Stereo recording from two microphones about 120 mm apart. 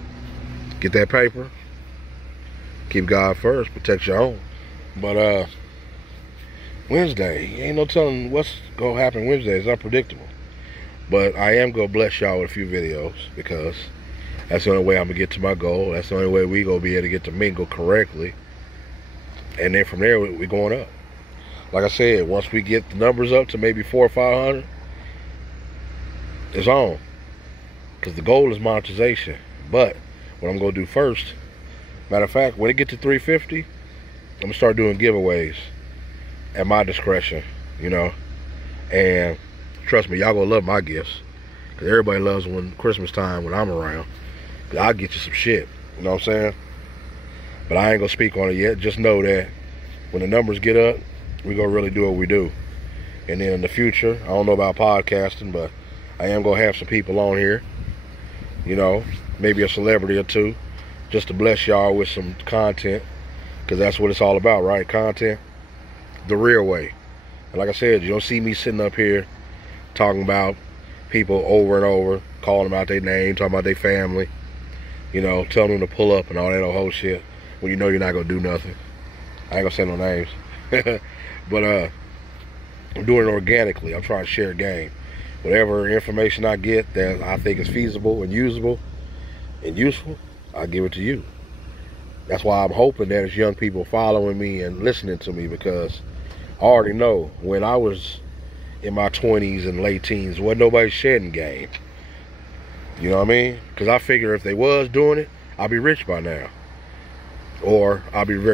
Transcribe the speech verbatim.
Get that paper. Keep God first. Protect your own. But uh, Wednesday, ain't no telling what's gonna happen Wednesday. It's unpredictable. But I am gonna bless y'all with a few videos because that's the only way I'm gonna get to my goal. That's the only way we gonna be able to get to mingle correctly. And then from there, we're going up. Like I said, once we get the numbers up to maybe four or five hundred, it's on. Because the goal is monetization. But what I'm going to do first, matter of fact, when it gets to three fifty, I'm going to start doing giveaways at my discretion, you know. And trust me, y'all going to love my gifts. Because everybody loves when Christmas time when I'm around. Because I'll get you some shit. You know what I'm saying? But I ain't going to speak on it yet. Just know that when the numbers get up, we're going to really do what we do. And then in the future, I don't know about podcasting, but I am going to have some people on here. You know, maybe a celebrity or two, just to bless y'all with some content, because that's what it's all about, right? Content, the real way. And like I said, you don't see me sitting up here talking about people over and over, calling them out their name, talking about their family, you know, telling them to pull up and all that old whole shit, when you know you're not going to do nothing. I ain't going to say no names. But uh, I'm doing it organically. I'm trying to share a game. Whatever information I get that I think is feasible and usable and useful, I'll give it to you. That's why I'm hoping that it's young people following me and listening to me, because I already know when I was in my twenties and late teens, wasn't nobody shedding game. You know what I mean? Because I figure if they was doing it, I'd be rich by now. Or I'd be very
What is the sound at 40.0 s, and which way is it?
Speech, 40° left (ahead or behind).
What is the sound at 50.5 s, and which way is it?
Speech, 45° left (ahead or behind).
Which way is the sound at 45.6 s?
15° left (ahead or behind).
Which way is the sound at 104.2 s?
15° left (ahead or behind).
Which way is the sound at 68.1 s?
45° left (ahead or behind).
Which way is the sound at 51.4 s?
25° left (ahead or behind).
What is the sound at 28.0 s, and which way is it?
Speech, 50° left (ahead or behind).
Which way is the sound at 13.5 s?
40° left (ahead or behind).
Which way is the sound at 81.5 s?
35° left (ahead or behind).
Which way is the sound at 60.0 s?
20° left (ahead or behind).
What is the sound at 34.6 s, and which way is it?
Speech, 35° left (ahead or behind).